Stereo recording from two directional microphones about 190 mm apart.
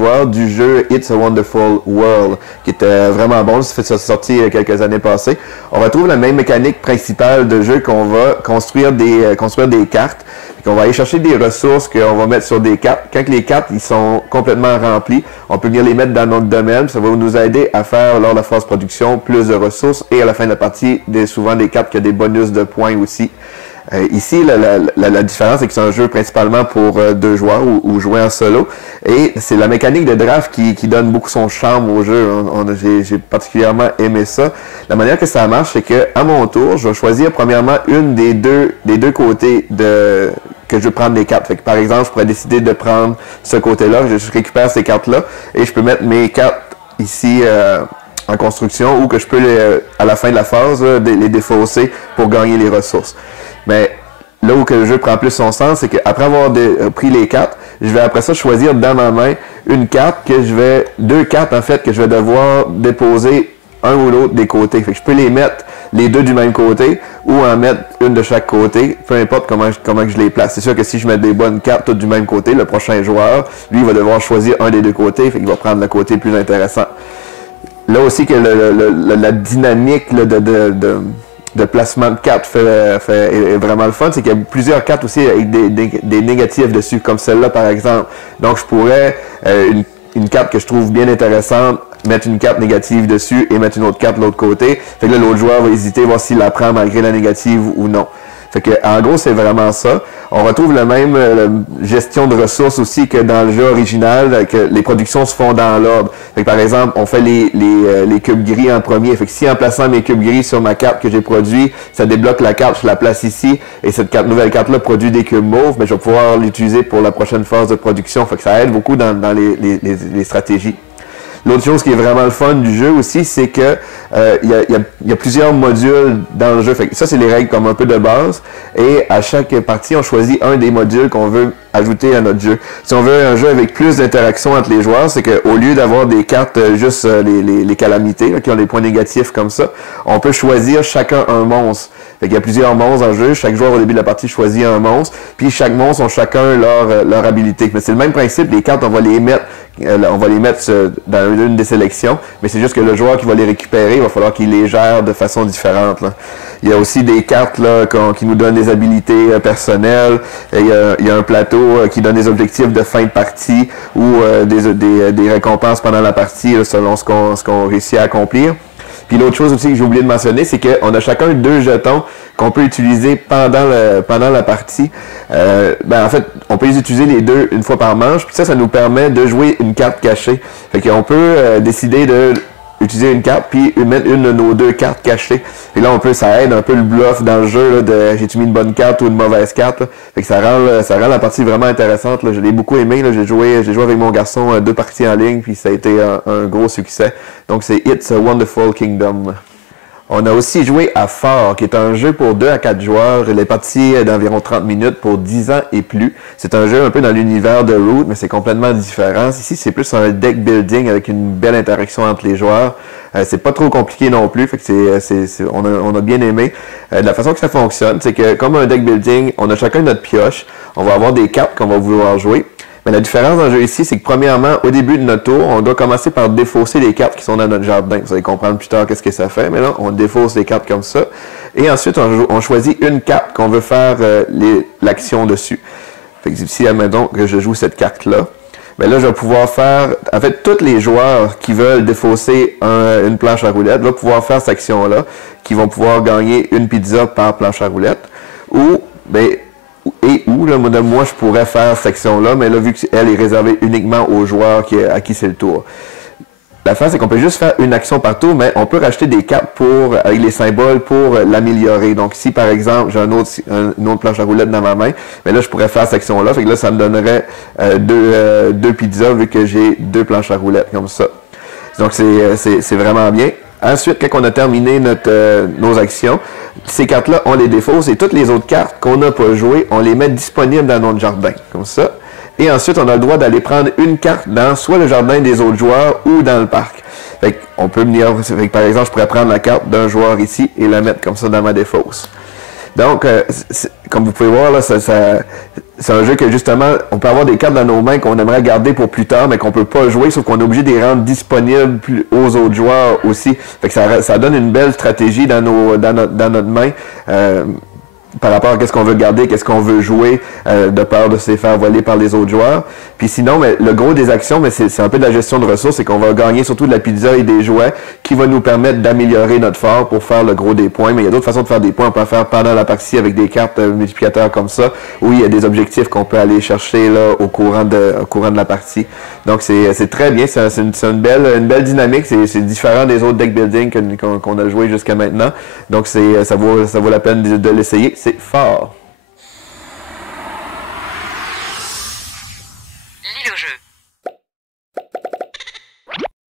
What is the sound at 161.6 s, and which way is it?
Speech, 20° left (ahead or behind).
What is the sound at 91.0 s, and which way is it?
Speech, 15° left (ahead or behind).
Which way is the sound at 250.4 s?
20° left (ahead or behind).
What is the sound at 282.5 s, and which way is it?
Speech, 20° left (ahead or behind).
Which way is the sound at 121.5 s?
20° left (ahead or behind).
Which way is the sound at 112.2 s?
15° left (ahead or behind).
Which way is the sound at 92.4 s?
15° left (ahead or behind).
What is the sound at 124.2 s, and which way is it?
Speech, 15° left (ahead or behind).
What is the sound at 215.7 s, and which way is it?
Speech, 15° left (ahead or behind).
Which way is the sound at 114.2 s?
15° left (ahead or behind).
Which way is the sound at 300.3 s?
20° left (ahead or behind).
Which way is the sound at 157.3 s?
15° left (ahead or behind).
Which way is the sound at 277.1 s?
20° left (ahead or behind).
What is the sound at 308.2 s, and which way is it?
A man's voice, 20° left (ahead or behind).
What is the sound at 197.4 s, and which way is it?
Speech, 20° left (ahead or behind).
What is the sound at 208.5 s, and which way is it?
Speech, 15° left (ahead or behind).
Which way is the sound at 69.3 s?
20° left (ahead or behind).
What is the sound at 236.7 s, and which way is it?
A man's voice, 20° left (ahead or behind).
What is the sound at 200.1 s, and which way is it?
Speech, 20° left (ahead or behind).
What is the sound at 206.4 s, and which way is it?
Speech, 15° left (ahead or behind).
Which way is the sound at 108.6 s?
15° left (ahead or behind).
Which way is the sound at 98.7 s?
15° left (ahead or behind).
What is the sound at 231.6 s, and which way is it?
A man's voice, 20° left (ahead or behind).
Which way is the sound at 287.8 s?
15° left (ahead or behind).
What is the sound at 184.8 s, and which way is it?
Speech, 15° left (ahead or behind).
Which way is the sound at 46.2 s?
15° left (ahead or behind).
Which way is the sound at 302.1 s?
20° left (ahead or behind).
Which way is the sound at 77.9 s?
15° left (ahead or behind).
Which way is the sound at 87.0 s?
20° left (ahead or behind).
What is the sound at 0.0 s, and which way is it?
Speech, 15° left (ahead or behind).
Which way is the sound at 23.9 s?
15° left (ahead or behind).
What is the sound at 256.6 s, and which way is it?
Speech, 15° left (ahead or behind).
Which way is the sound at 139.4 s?
20° left (ahead or behind).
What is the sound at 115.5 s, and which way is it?
Speech, 15° left (ahead or behind).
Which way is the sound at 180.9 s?
15° left (ahead or behind).